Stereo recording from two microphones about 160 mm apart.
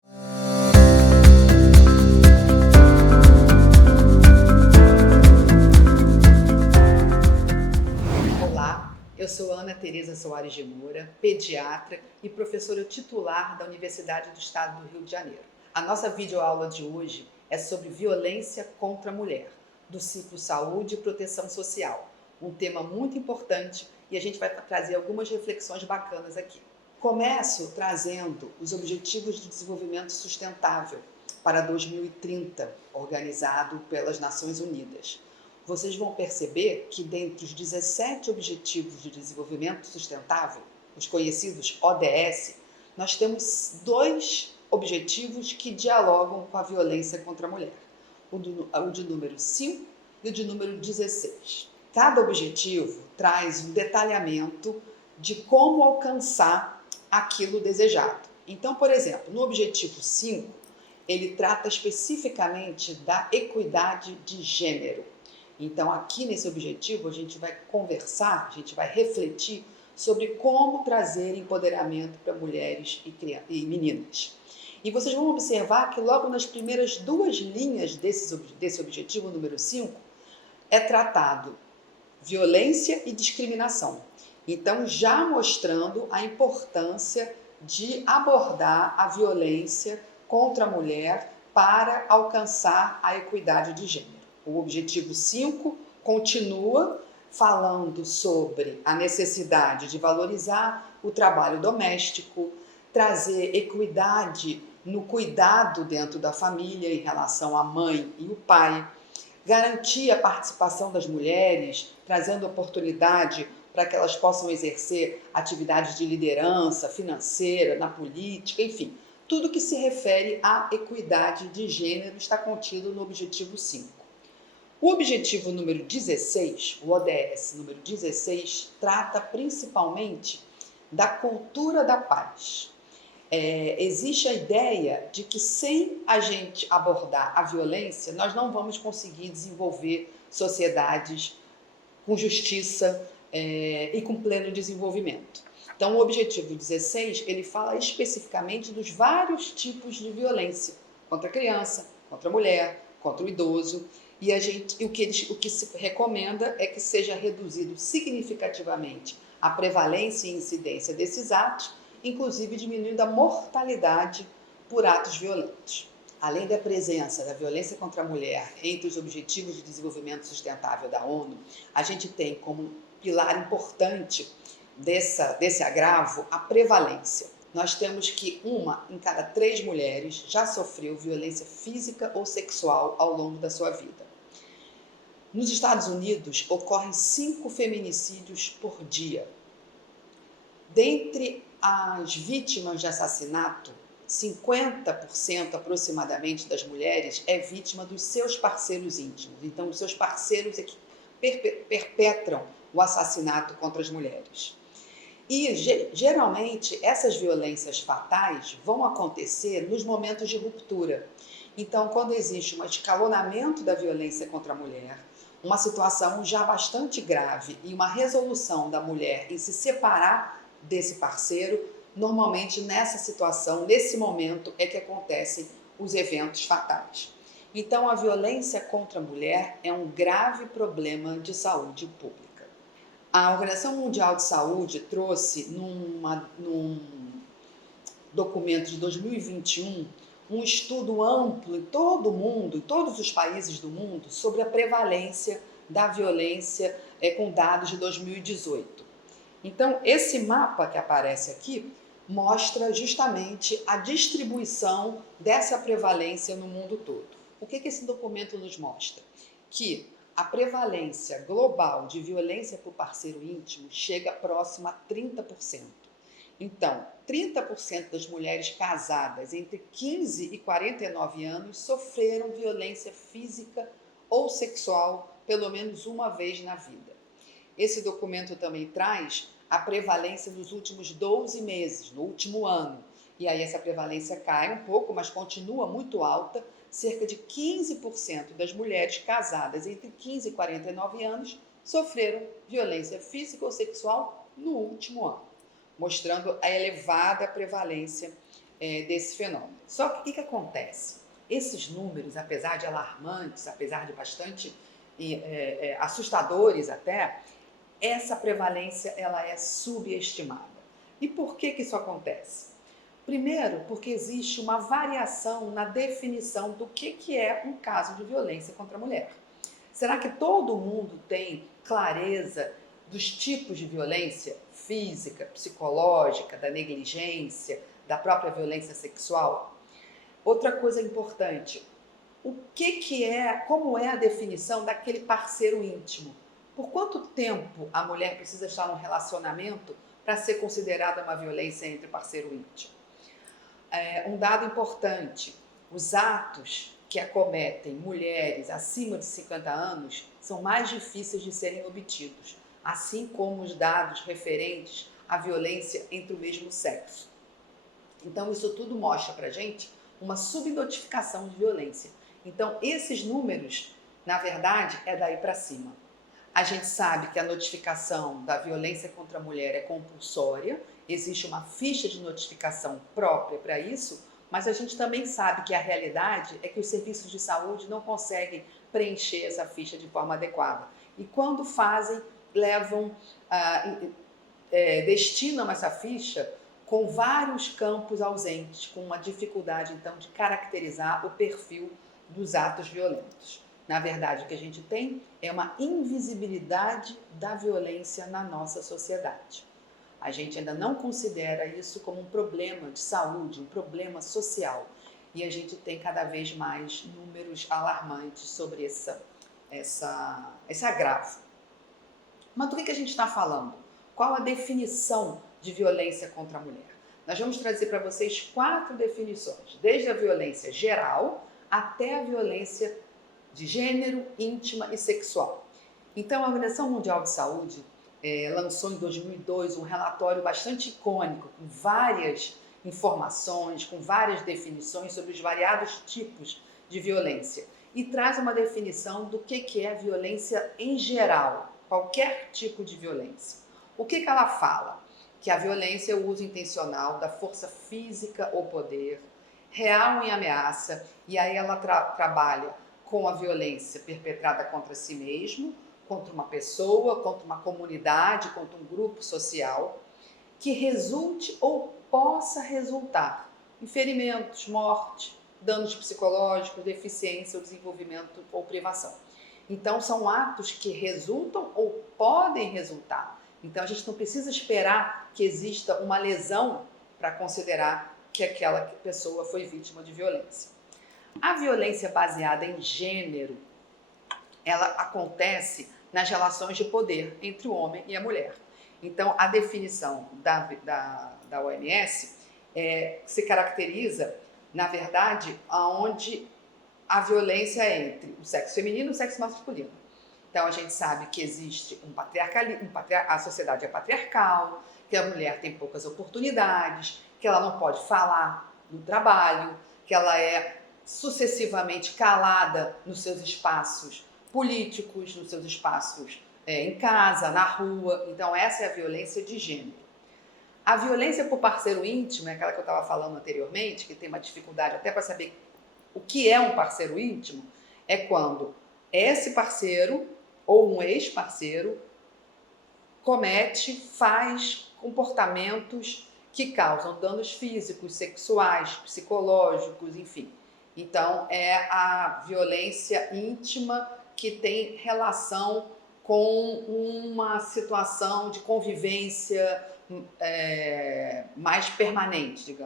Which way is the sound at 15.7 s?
40° left (ahead or behind).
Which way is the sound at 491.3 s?
45° left (ahead or behind).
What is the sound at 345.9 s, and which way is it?
Speech, 45° left (ahead or behind).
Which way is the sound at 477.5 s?
45° left (ahead or behind).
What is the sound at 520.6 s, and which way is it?
A woman's voice, 40° left (ahead or behind).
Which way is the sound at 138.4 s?
45° left (ahead or behind).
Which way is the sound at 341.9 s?
35° left (ahead or behind).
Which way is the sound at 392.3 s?
45° left (ahead or behind).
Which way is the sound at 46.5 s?
45° left (ahead or behind).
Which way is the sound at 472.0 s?
40° left (ahead or behind).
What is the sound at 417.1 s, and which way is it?
Speech, 45° left (ahead or behind).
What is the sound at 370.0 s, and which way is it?
A woman's voice, 40° left (ahead or behind).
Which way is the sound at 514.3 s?
40° left (ahead or behind).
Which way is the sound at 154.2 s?
50° left (ahead or behind).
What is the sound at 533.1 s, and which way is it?
Speech, 40° left (ahead or behind).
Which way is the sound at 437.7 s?
40° left (ahead or behind).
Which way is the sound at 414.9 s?
35° left (ahead or behind).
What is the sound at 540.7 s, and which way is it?
A woman's voice, 45° left (ahead or behind).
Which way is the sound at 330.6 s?
45° left (ahead or behind).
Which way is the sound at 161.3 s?
45° left (ahead or behind).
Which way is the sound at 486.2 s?
40° left (ahead or behind).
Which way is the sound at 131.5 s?
40° left (ahead or behind).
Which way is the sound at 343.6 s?
45° left (ahead or behind).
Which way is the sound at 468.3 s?
20° left (ahead or behind).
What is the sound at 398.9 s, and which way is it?
A woman's voice, 40° left (ahead or behind).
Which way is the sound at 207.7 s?
45° left (ahead or behind).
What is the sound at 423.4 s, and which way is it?
Speech, 40° left (ahead or behind).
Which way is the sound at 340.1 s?
40° left (ahead or behind).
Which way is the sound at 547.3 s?
45° left (ahead or behind).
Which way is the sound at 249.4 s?
45° left (ahead or behind).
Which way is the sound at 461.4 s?
25° left (ahead or behind).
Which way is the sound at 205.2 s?
45° left (ahead or behind).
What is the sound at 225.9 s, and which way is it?
Speech, 50° left (ahead or behind).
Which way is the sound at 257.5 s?
45° left (ahead or behind).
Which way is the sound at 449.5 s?
40° left (ahead or behind).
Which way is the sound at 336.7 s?
40° left (ahead or behind).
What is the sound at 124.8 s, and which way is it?
A woman's voice, 50° left (ahead or behind).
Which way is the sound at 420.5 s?
45° left (ahead or behind).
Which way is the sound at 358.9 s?
45° left (ahead or behind).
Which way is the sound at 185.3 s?
45° left (ahead or behind).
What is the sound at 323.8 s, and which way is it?
A woman's voice, 40° left (ahead or behind).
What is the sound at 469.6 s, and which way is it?
A woman's voice, 40° left (ahead or behind).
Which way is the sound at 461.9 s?
45° left (ahead or behind).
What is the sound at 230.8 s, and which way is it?
A woman's voice, 45° left (ahead or behind).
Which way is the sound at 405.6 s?
40° left (ahead or behind).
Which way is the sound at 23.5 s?
40° left (ahead or behind).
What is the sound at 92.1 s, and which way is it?
Speech, 45° left (ahead or behind).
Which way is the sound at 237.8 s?
45° left (ahead or behind).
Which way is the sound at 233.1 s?
50° left (ahead or behind).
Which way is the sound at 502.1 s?
45° left (ahead or behind).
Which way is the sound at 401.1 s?
40° left (ahead or behind).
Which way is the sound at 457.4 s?
45° left (ahead or behind).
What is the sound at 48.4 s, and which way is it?
A woman's voice, 45° left (ahead or behind).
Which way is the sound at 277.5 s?
45° left (ahead or behind).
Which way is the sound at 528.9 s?
50° left (ahead or behind).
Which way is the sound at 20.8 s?
40° left (ahead or behind).